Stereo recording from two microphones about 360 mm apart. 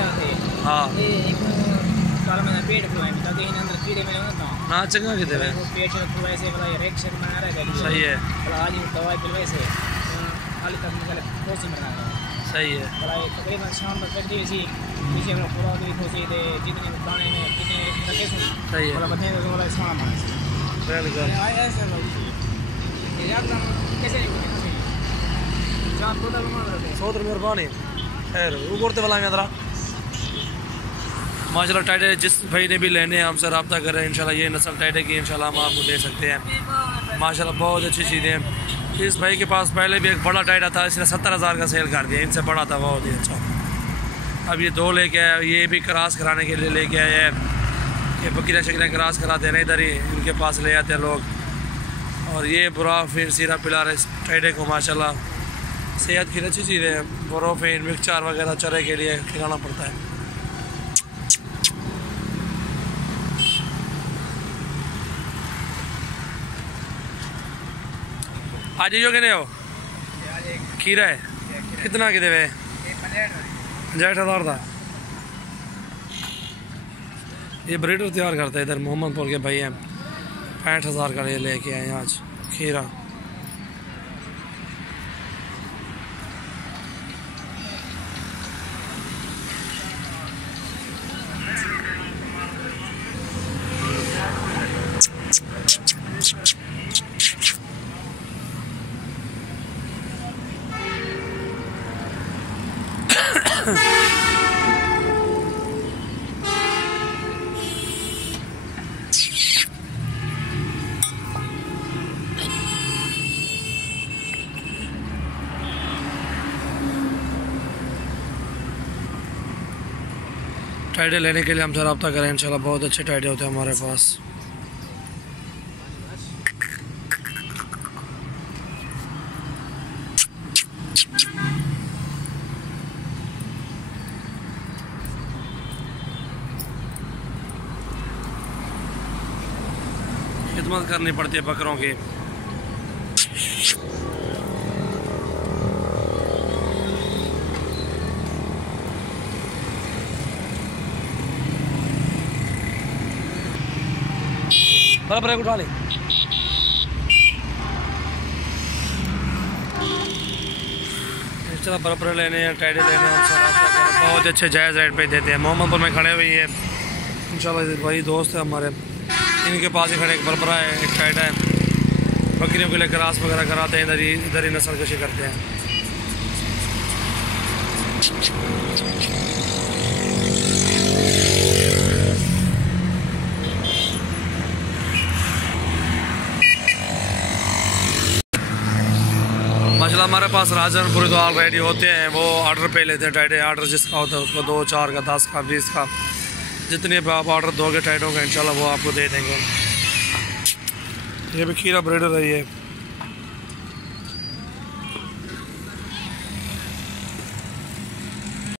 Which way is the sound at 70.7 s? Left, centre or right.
Centre.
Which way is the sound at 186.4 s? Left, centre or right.
Right.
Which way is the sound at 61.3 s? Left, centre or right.
Centre.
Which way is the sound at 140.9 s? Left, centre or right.
Centre.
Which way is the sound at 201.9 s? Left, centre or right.
Left.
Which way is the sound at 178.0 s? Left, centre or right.
Centre.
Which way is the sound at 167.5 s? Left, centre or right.
Centre.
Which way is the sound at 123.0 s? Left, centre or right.
Left.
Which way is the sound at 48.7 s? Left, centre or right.
Left.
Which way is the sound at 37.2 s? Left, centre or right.
Centre.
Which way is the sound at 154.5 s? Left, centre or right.
Right.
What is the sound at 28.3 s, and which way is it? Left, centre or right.
Speech, centre.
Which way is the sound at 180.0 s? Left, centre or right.
Right.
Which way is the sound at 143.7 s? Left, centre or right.
Centre.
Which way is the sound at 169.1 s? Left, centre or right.
Right.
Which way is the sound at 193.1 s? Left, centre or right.
Centre.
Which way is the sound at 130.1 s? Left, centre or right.
Centre.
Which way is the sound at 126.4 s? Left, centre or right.
Centre.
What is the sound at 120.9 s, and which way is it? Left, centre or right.
A man's voice, centre.